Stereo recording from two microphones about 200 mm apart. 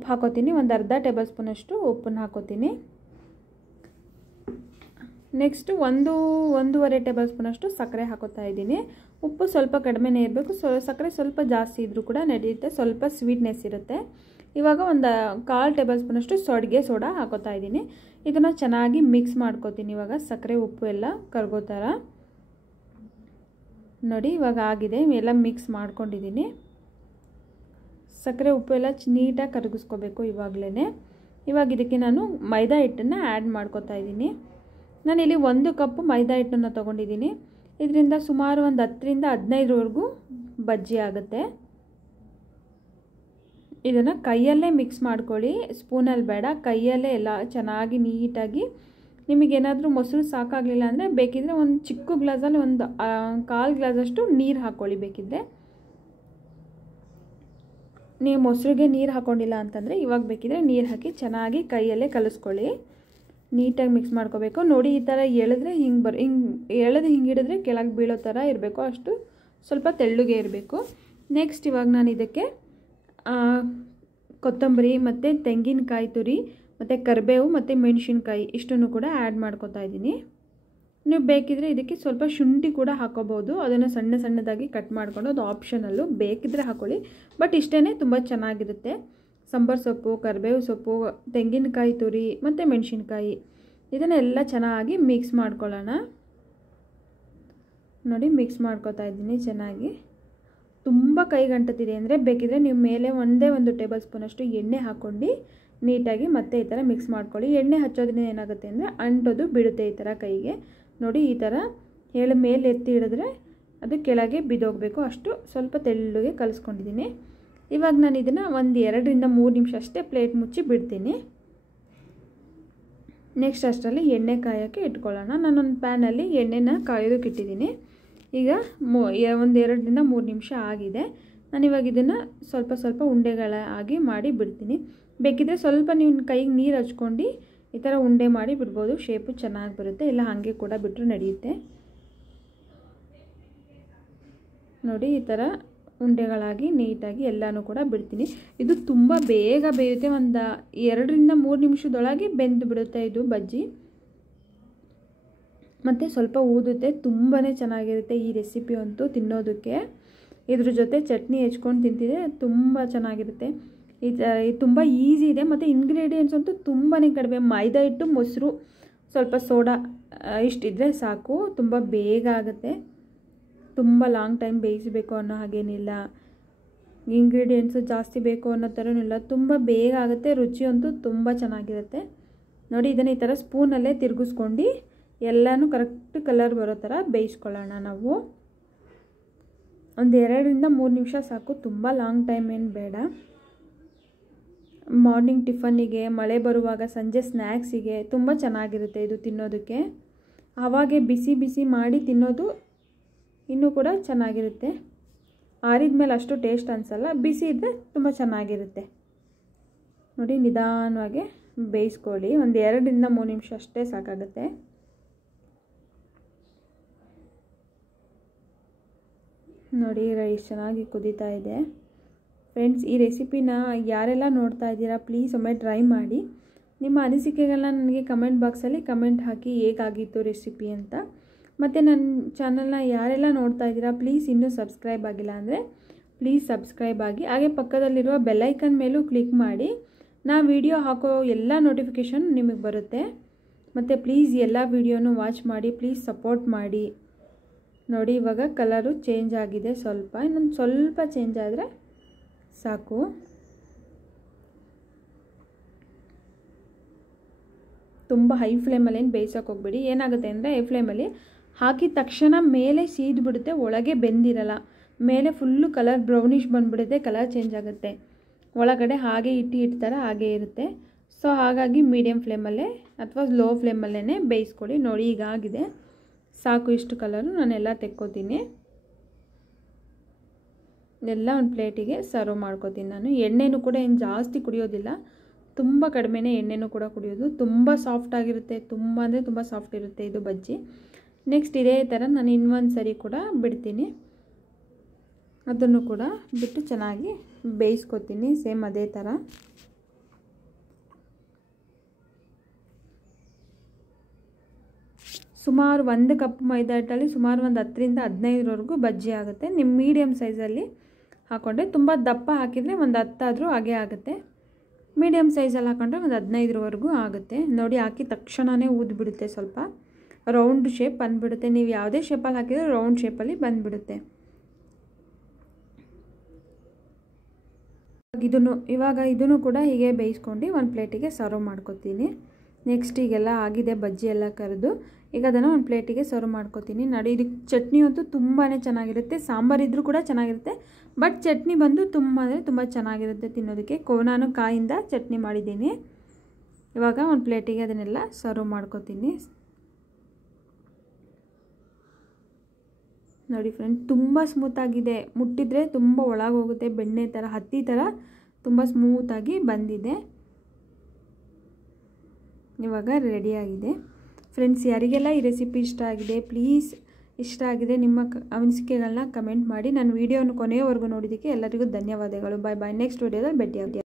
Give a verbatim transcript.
ಹಾಕೋತೀನಿ. ಒಂದು ಅರ್ಧ ಟೇಬಲ್ ಸ್ಪೂನಷ್ಟು ಉಪ್ಪನ್ನು ಹಾಕೋತೀನಿ. ನೆಕ್ಸ್ಟು ಒಂದು ಒಂದೂವರೆ ಟೇಬಲ್ ಸ್ಪೂನಷ್ಟು ಸಕ್ಕರೆ ಹಾಕೋತಾ ಇದ್ದೀನಿ. ಉಪ್ಪು ಸ್ವಲ್ಪ ಕಡಿಮೆನೇ ಇರಬೇಕು, ಸೊ ಸಕ್ಕರೆ ಸ್ವಲ್ಪ ಜಾಸ್ತಿ ಇದ್ದರೂ ಕೂಡ ನಡೆಯುತ್ತೆ, ಸ್ವಲ್ಪ ಸ್ವೀಟ್ನೆಸ್ ಇರುತ್ತೆ. ಇವಾಗ ಒಂದು ಕಾಲು ಟೇಬಲ್ ಸ್ಪೂನಷ್ಟು ಸೊಡ್ಗೆ ಸೋಡಾ ಹಾಕೋತಾ ಇದ್ದೀನಿ. ಇದನ್ನು ಚೆನ್ನಾಗಿ ಮಿಕ್ಸ್ ಮಾಡ್ಕೋತೀನಿ. ಇವಾಗ ಸಕ್ಕರೆ ಉಪ್ಪು ಎಲ್ಲ ಕರಗೋ ಥರ ನೋಡಿ ಇವಾಗ ಆಗಿದೆ. ಎಲ್ಲ ಮಿಕ್ಸ್ ಮಾಡ್ಕೊಂಡಿದ್ದೀನಿ. ಸಕ್ಕರೆ ಉಪ್ಪು ಎಲ್ಲ ನೀಟಾಗಿ ಕರಗಿಸ್ಕೋಬೇಕು ಇವಾಗಲೇ. ಇವಾಗ ಇದಕ್ಕೆ ನಾನು ಮೈದಾ ಹಿಟ್ಟನ್ನು ಆ್ಯಡ್ ಮಾಡ್ಕೋತಾ ಇದ್ದೀನಿ. ನಾನಿಲ್ಲಿ ಒಂದು ಕಪ್ಪು ಮೈದಾ ಹಿಟ್ಟನ್ನು ತೊಗೊಂಡಿದ್ದೀನಿ. ಇದರಿಂದ ಸುಮಾರು ಒಂದು ಹತ್ತರಿಂದ ಹದಿನೈದರವರೆಗೂ ಬಜ್ಜಿ ಆಗುತ್ತೆ. ಇದನ್ನು ಕೈಯಲ್ಲೇ ಮಿಕ್ಸ್ ಮಾಡ್ಕೊಳ್ಳಿ, ಸ್ಪೂನಲ್ಲಿ ಬೇಡ, ಕೈಯಲ್ಲೇ ಎಲ್ಲ ಚೆನ್ನಾಗಿ ನೀಟಾಗಿ. ನಿಮಗೇನಾದರೂ ಮೊಸರು ಸಾಕಾಗಲಿಲ್ಲ ಅಂದರೆ ಬೇಕಿದ್ದರೆ ಒಂದು ಚಿಕ್ಕ ಗ್ಲಾಸಲ್ಲಿ ಒಂದು ಕಾಲು ಗ್ಲಾಸಷ್ಟು ನೀರು ಹಾಕ್ಕೊಳ್ಳಿ. ಬೇಕಿದ್ದರೆ ನೀವು ಮೊಸರಿಗೆ ನೀರು ಹಾಕ್ಕೊಂಡಿಲ್ಲ ಅಂತಂದರೆ ಇವಾಗ ಬೇಕಿದ್ದರೆ ನೀರು ಹಾಕಿ ಚೆನ್ನಾಗಿ ಕೈಯಲ್ಲೇ ಕಲಿಸ್ಕೊಳ್ಳಿ. ನೀಟಾಗಿ ಮಿಕ್ಸ್ ಮಾಡ್ಕೋಬೇಕು. ನೋಡಿ ಈ ಥರ ಎಳೆದ್ರೆ ಹಿಂಗೆ ಬರ್ ಹಿಂಗೆ ಎಳೆದು ಹಿಂಗೆ ಹಿಡಿದ್ರೆ ಕೆಳಗೆ ಬೀಳೋ ಥರ ಇರಬೇಕು, ಅಷ್ಟು ಸ್ವಲ್ಪ ತೆಳ್ಳಗೆ ಇರಬೇಕು. ನೆಕ್ಸ್ಟ್ ಇವಾಗ ನಾನು ಇದಕ್ಕೆ ಕೊತ್ತಂಬರಿ ಮತ್ತು ತೆಂಗಿನಕಾಯಿ ತುರಿ ಮತ್ತು ಕರಿಬೇವು ಮತ್ತು ಮೆಣಸಿನ್ಕಾಯಿ ಇಷ್ಟನ್ನು ಕೂಡ ಆ್ಯಡ್ ಮಾಡ್ಕೋತಾ ಇದ್ದೀನಿ. ನೀವು ಬೇಕಿದ್ದರೆ ಇದಕ್ಕೆ ಸ್ವಲ್ಪ ಶುಂಠಿ ಕೂಡ ಹಾಕೋಬೋದು. ಅದನ್ನು ಸಣ್ಣ ಸಣ್ಣದಾಗಿ ಕಟ್ ಮಾಡಿಕೊಂಡು, ಅದು ಆಪ್ಷನಲ್ಲು, ಬೇಕಿದ್ದರೆ ಹಾಕ್ಕೊಳ್ಳಿ. ಬಟ್ ಇಷ್ಟೇ ತುಂಬ ಚೆನ್ನಾಗಿರುತ್ತೆ. ಸಾಂಬಾರು ಸೊಪ್ಪು, ಕರಿಬೇವು ಸೊಪ್ಪು, ತೆಂಗಿನಕಾಯಿ ತುರಿ ಮತ್ತು ಮೆಣಸಿನ್ಕಾಯಿ ಇದನ್ನೆಲ್ಲ ಚೆನ್ನಾಗಿ ಮಿಕ್ಸ್ ಮಾಡ್ಕೊಳ್ಳೋಣ. ನೋಡಿ ಮಿಕ್ಸ್ ಮಾಡ್ಕೋತಾ ಇದ್ದೀನಿ ಚೆನ್ನಾಗಿ. ತುಂಬ ಕೈಗಂಟುತ್ತಿದೆ ಅಂದರೆ ಬೇಕಿದ್ದರೆ ನೀವು ಮೇಲೆ ಒಂದೇ ಒಂದು ಟೇಬಲ್ ಸ್ಪೂನಷ್ಟು ಎಣ್ಣೆ ಹಾಕ್ಕೊಂಡು ನೀಟಾಗಿ ಮತ್ತೆ ಈ ಥರ ಮಿಕ್ಸ್ ಮಾಡ್ಕೊಳ್ಳಿ. ಎಣ್ಣೆ ಹಚ್ಚೋದ್ರಿಂದ ಏನಾಗುತ್ತೆ ಅಂದರೆ ಅಂಟೋದು ಬಿಡುತ್ತೆ ಈ ಥರ ಕೈಗೆ. ನೋಡಿ ಈ ಥರ ಹೇಳ ಮೇಲೆ ಎತ್ತಿ ಹಿಡಿದ್ರೆ ಅದು ಕೆಳಗೆ ಬಿದ್ದೋಗಬೇಕು, ಅಷ್ಟು ಸ್ವಲ್ಪ ತೆಳ್ಳಗೆ ಕಲಿಸ್ಕೊಂಡಿದ್ದೀನಿ. ಇವಾಗ ನಾನು ಇದನ್ನು ಒಂದು ಎರಡರಿಂದ ಮೂರು ನಿಮಿಷ ಅಷ್ಟೇ ಪ್ಲೇಟ್ ಮುಚ್ಚಿ ಬಿಡ್ತೀನಿ. ನೆಕ್ಸ್ಟ್ ಅಷ್ಟರಲ್ಲಿ ಎಣ್ಣೆ ಕಾಯೋಕ್ಕೆ ಇಟ್ಕೊಳ್ಳೋಣ. ನಾನೊಂದು ಪ್ಯಾನಲ್ಲಿ ಎಣ್ಣೆನ ಕಾಯೋದಕ್ಕೆ ಇಟ್ಟಿದ್ದೀನಿ. ಈಗ ಮೂ ಒಂದು ಎರಡರಿಂದ ಮೂರು ನಿಮಿಷ ಆಗಿದೆ. ನಾನಿವಾಗ ಇದನ್ನು ಸ್ವಲ್ಪ ಸ್ವಲ್ಪ ಉಂಡೆಗಳಾಗಿ ಮಾಡಿ ಬಿಡ್ತೀನಿ. ಬೇಕಿದ್ದರೆ ಸ್ವಲ್ಪ ನೀವು ಕೈಗೆ ನೀರು ಹಚ್ಕೊಂಡು ಈ ಥರ ಉಂಡೆ ಮಾಡಿ ಬಿಡ್ಬೋದು, ಶೇಪು ಚೆನ್ನಾಗಿ ಬರುತ್ತೆ. ಇಲ್ಲ ಹಾಗೆ ಕೂಡ ಬಿಟ್ಟರು ನಡೆಯುತ್ತೆ. ನೋಡಿ ಈ ಥರ ಉಂಡೆಗಳಾಗಿ ನೀಟಾಗಿ ಎಲ್ಲನೂ ಕೂಡ ಬಿಡ್ತೀನಿ. ಇದು ತುಂಬ ಬೇಗ ಬೇಯುತ್ತೆ. ಒಂದು ಎರಡರಿಂದ ಮೂರು ನಿಮಿಷದೊಳಗೆ ಬೆಂದು ಬಿಡುತ್ತೆ ಇದು ಬಜ್ಜಿ. ಮತ್ತು ಸ್ವಲ್ಪ ಊದುತ್ತೆ. ತುಂಬಾ ಚೆನ್ನಾಗಿರುತ್ತೆ ಈ ರೆಸಿಪಿ ಅಂತೂ ತಿನ್ನೋದಕ್ಕೆ. ಇದ್ರ ಜೊತೆ ಚಟ್ನಿ ಹೆಚ್ಕೊಂಡು ತಿಂತಿದ್ರೆ ತುಂಬ ಚೆನ್ನಾಗಿರುತ್ತೆ. ಇದು ತುಂಬ ಈಸಿ ಇದೆ. ಮತ್ತು ಇಂಗ್ರೀಡಿಯೆಂಟ್ಸ್ ಅಂತೂ ತುಂಬಾ ಕಡಿಮೆ. ಮೈದಾ ಹಿಟ್ಟು, ಮೊಸರು, ಸ್ವಲ್ಪ ಸೋಡಾ ಇಷ್ಟಿದ್ರೆ ಸಾಕು. ತುಂಬ ಬೇಗ ಆಗುತ್ತೆ. ತುಂಬ ಲಾಂಗ್ ಟೈಮ್ ಬೇಯಿಸಬೇಕು ಅನ್ನೋ ಹಾಗೇನಿಲ್ಲ. ಇಂಗ್ರೀಡಿಯೆಂಟ್ಸು ಜಾಸ್ತಿ ಬೇಕು ಅನ್ನೋ ಥರನೂ ಇಲ್ಲ. ತುಂಬ ಬೇಗ ಆಗುತ್ತೆ. ರುಚಿ ಅಂತೂ ತುಂಬ ಚೆನ್ನಾಗಿರುತ್ತೆ. ನೋಡಿ ಇದನ್ನು ಈ ಥರ ಸ್ಪೂನಲ್ಲೇ ತಿರುಗಿಸ್ಕೊಂಡು ಎಲ್ಲನೂ ಕರೆಕ್ಟ್ ಕಲರ್ ಬರೋ ಥರ ಬೇಯಿಸ್ಕೊಳ್ಳೋಣ ನಾವು. ಒಂದು ಎರಡರಿಂದ ಮೂರು ನಿಮಿಷ ಸಾಕು. ತುಂಬ ಲಾಂಗ್ ಟೈಮ್ ಏನು ಬೇಡ. ಮಾರ್ನಿಂಗ್ ಟಿಫನ್ನಿಗೆ, ಮಳೆ ಬರುವಾಗ ಸಂಜೆ ಸ್ನ್ಯಾಕ್ಸಿಗೆ ತುಂಬ ಚೆನ್ನಾಗಿರುತ್ತೆ ಇದು ತಿನ್ನೋದಕ್ಕೆ. ಆವಾಗೆ ಬಿಸಿ ಬಿಸಿ ಮಾಡಿ ತಿನ್ನೋದು ಇನ್ನೂ ಕೂಡ ಚೆನ್ನಾಗಿರುತ್ತೆ. ಆರಿದ ಮೇಲೆ ಅಷ್ಟು ಟೇಸ್ಟ್ ಅನಿಸಲ್ಲ, ಬಿಸಿ ಇದ್ದರೆ ತುಂಬ ಚೆನ್ನಾಗಿರುತ್ತೆ. ನೋಡಿ ನಿಧಾನವಾಗಿ ಬೇಯಿಸ್ಕೊಳ್ಳಿ. ಒಂದು ಎರಡರಿಂದ ಮೂರು ನಿಮಿಷ ಅಷ್ಟೇ ಸಾಕಾಗುತ್ತೆ. ನೋಡಿ ರೈಸ್ ಚೆನ್ನಾಗಿ ಕುದೀತಾ ಇದೆ. ಫ್ರೆಂಡ್ಸ್, ಈ ರೆಸಿಪಿನ ಯಾರೆಲ್ಲ ನೋಡ್ತಾ ಇದ್ದೀರಾ ಪ್ಲೀಸ್ ಒಮ್ಮೆ ಟ್ರೈ ಮಾಡಿ. ನಿಮ್ಮ ಅನಿಸಿಕೆಗಳನ್ನ ನನಗೆ ಕಮೆಂಟ್ ಬಾಕ್ಸಲ್ಲಿ ಕಮೆಂಟ್ ಹಾಕಿ ಹೇಗಾಗಿತ್ತು ರೆಸಿಪಿ ಅಂತ. ಮತ್ತು ನನ್ನ ಚಾನಲ್ನ ಯಾರೆಲ್ಲ ನೋಡ್ತಾ ಇದ್ದೀರಾ ಪ್ಲೀಸ್ ಇನ್ನೂ ಸಬ್ಸ್ಕ್ರೈಬ್ ಆಗಿಲ್ಲ ಅಂದರೆ ಪ್ಲೀಸ್ ಸಬ್ಸ್ಕ್ರೈಬ್ ಆಗಿ, ಹಾಗೆ ಪಕ್ಕದಲ್ಲಿರುವ ಬೆಲ್ಲೈಕನ್ ಮೇಲೂ ಕ್ಲಿಕ್ ಮಾಡಿ. ನಾ ವಿಡಿಯೋ ಹಾಕೋ ಎಲ್ಲ ನೋಟಿಫಿಕೇಷನ್ ನಿಮಗೆ ಬರುತ್ತೆ. ಮತ್ತು ಪ್ಲೀಸ್ ಎಲ್ಲ ವಿಡಿಯೋನು ವಾಚ್ ಮಾಡಿ, ಪ್ಲೀಸ್ ಸಪೋರ್ಟ್ ಮಾಡಿ. ನೋಡಿ ಇವಾಗ ಕಲರು ಚೇಂಜ್ ಆಗಿದೆ ಸ್ವಲ್ಪ, ಇನ್ನೊಂದು ಸ್ವಲ್ಪ ಚೇಂಜ್ ಆದರೆ ಸಾಕು. ತುಂಬ ಹೈ ಫ್ಲೇಮಲ್ಲಿ ಏನು ಬೇಯಿಸೋಕೆ ಹೋಗ್ಬೇಡಿ. ಏನಾಗುತ್ತೆ ಅಂದರೆ ಹೈ ಫ್ಲೇಮಲ್ಲಿ ಹಾಕಿದ ತಕ್ಷಣ ಮೇಲೆ ಸೀದ್ಬಿಡುತ್ತೆ, ಒಳಗೆ ಬೆಂದಿರಲ್ಲ. ಮೇಲೆ ಫುಲ್ಲು ಕಲರ್ ಬ್ರೌನಿಷ್ ಬಂದುಬಿಡುತ್ತೆ, ಕಲರ್ ಚೇಂಜ್ ಆಗುತ್ತೆ. ಒಳಗಡೆ ಹಾಗೆ ಇಟ್ಟು ಇಡ್ತಾರೆ, ಹಾಗೇ ಇರುತ್ತೆ. ಸೊ ಹಾಗಾಗಿ ಮೀಡಿಯಮ್ ಫ್ಲೇಮಲ್ಲೇ ಅಥವಾ ಲೋ ಫ್ಲೇಮಲ್ಲೇ ಬೇಯಿಸ್ಕೊಳ್ಳಿ. ನೋಡಿ ಈಗ ಆಗಿದೆ ಸಾಕು. ಇಷ್ಟು ಕಲರು ನಾನೆಲ್ಲ ತೆಕ್ಕೋತೀನಿ. ಎಲ್ಲ ಒಂದು ಪ್ಲೇಟಿಗೆ ಸರ್ವ್ ಮಾಡ್ಕೋತೀನಿ ನಾನು. ಎಣ್ಣೆನೂ ಕೂಡ ಏನು ಜಾಸ್ತಿ ಕುಡಿಯೋದಿಲ್ಲ, ತುಂಬ ಕಡಿಮೆನೇ ಎಣ್ಣೆನೂ ಕೂಡ ಕುಡಿಯೋದು. ತುಂಬ ಸಾಫ್ಟ್ ಆಗಿರುತ್ತೆ, ತುಂಬ ಅಂದರೆ ತುಂಬ ಸಾಫ್ಟ್ ಇರುತ್ತೆ ಇದು ಬಜ್ಜಿ. ನೆಕ್ಸ್ಟ್ ಇದೇ ಥರ ನಾನು ಇನ್ನೊಂದು ಸರಿ ಕೂಡ ಬಿಡ್ತೀನಿ, ಅದನ್ನು ಕೂಡ ಬಿಟ್ಟು ಚೆನ್ನಾಗಿ ಬೇಯಿಸ್ಕೊತೀನಿ ಸೇಮ್ ಅದೇ ಥರ. ಸುಮಾರು ಒಂದು ಕಪ್ ಮೈದಾ ಹಿಟ್ಟಲ್ಲಿ ಸುಮಾರು ಒಂದು ಹತ್ತರಿಂದ ಹದಿನೈದರವರೆಗೂ ಬಜ್ಜಿ ಆಗುತ್ತೆ. ನಿಮ್ಮ ಮೀಡಿಯಮ್ ಸೈಜಲ್ಲಿ ಹಾಕ್ಕೊಂಡ್ರೆ, ತುಂಬ ದಪ್ಪ ಹಾಕಿದರೆ ಒಂದು ಹತ್ತಾದರೂ ಹಾಗೆ ಆಗುತ್ತೆ. ಮೀಡಿಯಮ್ ಸೈಜಲ್ಲಿ ಹಾಕೊಂಡ್ರೆ ಒಂದು ಹದಿನೈದರವರೆಗೂ ಆಗುತ್ತೆ. ನೋಡಿ ಹಾಕಿದ ತಕ್ಷಣವೇ ಊದ್ಬಿಡುತ್ತೆ, ಸ್ವಲ್ಪ ರೌಂಡ್ ಶೇಪ್ ಬಂದುಬಿಡುತ್ತೆ. ನೀವು ಯಾವುದೇ ಶೇಪಲ್ಲಿ ಹಾಕಿದರೆ ರೌಂಡ್ ಶೇಪಲ್ಲಿ ಬಂದುಬಿಡುತ್ತೆ. ಇದನ್ನು ಇವಾಗ ಇದನ್ನು ಕೂಡ ಹೀಗೆ ಬೇಯಿಸ್ಕೊಂಡು ಒಂದು ಪ್ಲೇಟಿಗೆ ಸರ್ವ್ ಮಾಡ್ಕೊತೀನಿ. ನೆಕ್ಸ್ಟ್ ಈಗೆಲ್ಲ ಆಗಿದೆ ಬಜ್ಜಿ ಎಲ್ಲ ಕರೆದು, ಈಗ ಅದನ್ನು ಒಂದು ಪ್ಲೇಟಿಗೆ ಸರ್ವ್ ಮಾಡ್ಕೊತೀನಿ. ನೋಡಿ ಇದಕ್ಕೆ ಚಟ್ನಿ ಅಂತೂ ತುಂಬಾ ಚೆನ್ನಾಗಿರುತ್ತೆ. ಸಾಂಬಾರು ಇದ್ದರೂ ಕೂಡ ಚೆನ್ನಾಗಿರುತ್ತೆ, ಬಟ್ ಚಟ್ನಿ ಬಂದು ತುಂಬ ಅಂದರೆ ತುಂಬ ಚೆನ್ನಾಗಿರುತ್ತೆ ತಿನ್ನೋದಕ್ಕೆ. ಕೋನಾನು ಕಾಯಿಂದ ಚಟ್ನಿ ಮಾಡಿದ್ದೀನಿ. ಇವಾಗ ಒಂದು ಪ್ಲೇಟಿಗೆ ಅದನ್ನೆಲ್ಲ ಸರ್ವ್ ಮಾಡ್ಕೊತೀನಿ. ನೋಡಿ ಫ್ರೆಂಡ್, ತುಂಬ ಸ್ಮೂತಾಗಿದೆ. ಮುಟ್ಟಿದರೆ ತುಂಬ ಒಳಗೆ ಹೋಗುತ್ತೆ, ಬೆಣ್ಣೆ ಥರ ಹತ್ತಿ ಥರ ತುಂಬ ಸ್ಮೂತಾಗಿ ಬಂದಿದೆ. ಇವಾಗ ರೆಡಿಯಾಗಿದೆ. ಫ್ರೆಂಡ್ಸ್, ಯಾರಿಗೆಲ್ಲ ಈ ರೆಸಿಪಿ ಇಷ್ಟ ಆಗಿದೆ ಪ್ಲೀಸ್ ಇಷ್ಟ ಆಗಿದೆ ನಿಮ್ಮ ಅನಿಸಿಕೆಗಳನ್ನ ಕಮೆಂಟ್ ಮಾಡಿ. ನನ್ನ ವೀಡಿಯೋನ ಕೊನೆಯವರೆಗೂ ನೋಡಿದ್ದಕ್ಕೆ ಎಲ್ಲರಿಗೂ ಧನ್ಯವಾದಗಳು. ಬಾಯ್ ಬಾಯ್. ನೆಕ್ಸ್ಟ್ ವೀಡಿಯೋದಲ್ಲಿ ಭೇಟಿಯಾಗ್ತೀನಿ.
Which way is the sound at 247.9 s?
10° right (ahead or behind).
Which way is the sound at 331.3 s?
10° right (ahead or behind).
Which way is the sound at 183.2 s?
10° right (ahead or behind).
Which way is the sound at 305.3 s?
10° right (ahead or behind).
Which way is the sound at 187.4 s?
10° right (ahead or behind).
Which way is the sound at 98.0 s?
10° right (ahead or behind).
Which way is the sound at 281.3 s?
5° right (ahead or behind).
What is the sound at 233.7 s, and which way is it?
A woman's voice, 10° right (ahead or behind).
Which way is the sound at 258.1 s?
10° right (ahead or behind).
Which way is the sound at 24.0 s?
5° right (ahead or behind).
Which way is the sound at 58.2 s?
5° right (ahead or behind).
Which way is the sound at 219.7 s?
10° right (ahead or behind).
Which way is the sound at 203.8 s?
10° right (ahead or behind).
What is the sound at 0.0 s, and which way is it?
A woman's voice, 5° right (ahead or behind).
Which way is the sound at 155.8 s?
5° right (ahead or behind).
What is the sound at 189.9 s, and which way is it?
A woman's voice, 10° right (ahead or behind).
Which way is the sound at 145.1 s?
10° right (ahead or behind).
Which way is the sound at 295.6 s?
5° right (ahead or behind).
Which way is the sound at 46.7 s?
5° right (ahead or behind).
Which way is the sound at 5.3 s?
10° right (ahead or behind).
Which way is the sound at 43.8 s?
5° right (ahead or behind).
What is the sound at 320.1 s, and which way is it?
A woman's voice, centre (ahead or behind).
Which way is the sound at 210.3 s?
10° right (ahead or behind).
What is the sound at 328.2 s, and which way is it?
A woman's voice, 10° right (ahead or behind).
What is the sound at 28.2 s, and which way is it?
A woman's voice, 5° right (ahead or behind).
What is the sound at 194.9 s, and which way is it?
A woman's voice, 10° right (ahead or behind).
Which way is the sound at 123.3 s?
10° right (ahead or behind).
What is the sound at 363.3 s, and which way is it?
Speech, 50° right (ahead or behind).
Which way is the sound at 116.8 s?
10° right (ahead or behind).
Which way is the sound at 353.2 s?
Centre (ahead or behind).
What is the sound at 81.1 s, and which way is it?
A woman's voice, 5° right (ahead or behind).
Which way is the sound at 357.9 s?
5° left (ahead or behind).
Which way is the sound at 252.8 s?
30° right (ahead or behind).